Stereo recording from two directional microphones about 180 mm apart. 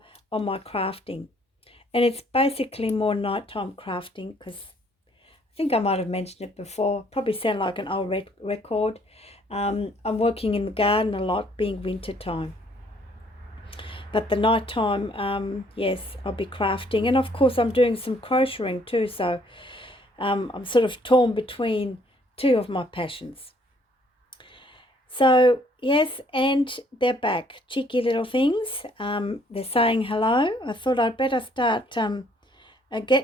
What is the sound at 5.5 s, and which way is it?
Speech, 35° left (ahead or behind).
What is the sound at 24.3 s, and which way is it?
Speech, 30° left (ahead or behind).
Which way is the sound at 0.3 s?
30° left (ahead or behind).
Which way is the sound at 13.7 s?
30° left (ahead or behind).